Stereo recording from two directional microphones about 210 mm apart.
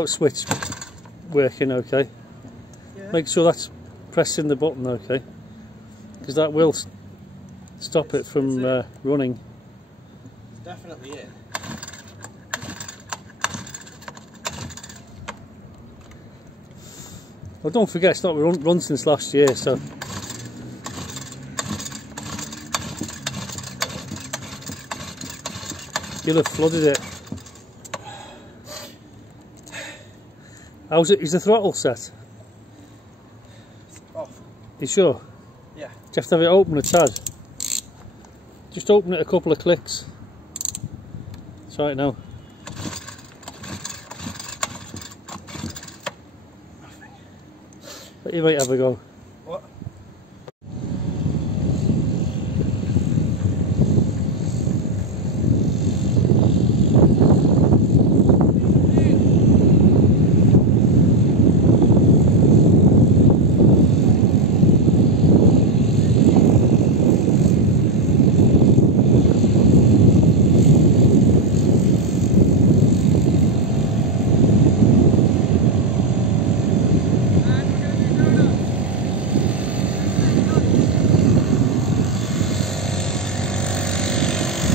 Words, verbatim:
Switch working okay. Yeah. Make sure that's pressing the button okay, because that will stop it from uh, running. It's definitely in. Well, don't forget it's not run, run since last year, so. You'll have flooded it. How's it? Is the throttle set? Off. You sure? Yeah. Do you have to have it open a tad? Just open it a couple of clicks. Try it now. Nothing. But you might have a go. What?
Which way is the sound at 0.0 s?
20° left (ahead or behind).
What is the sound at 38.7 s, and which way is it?
Speech, 25° left (ahead or behind).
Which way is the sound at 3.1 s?
20° left (ahead or behind).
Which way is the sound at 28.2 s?
Centre (ahead or behind).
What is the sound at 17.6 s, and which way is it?
Speech, 20° left (ahead or behind).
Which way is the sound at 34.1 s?
5° right (ahead or behind).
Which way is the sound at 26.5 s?
15° left (ahead or behind).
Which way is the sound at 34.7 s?
15° left (ahead or behind).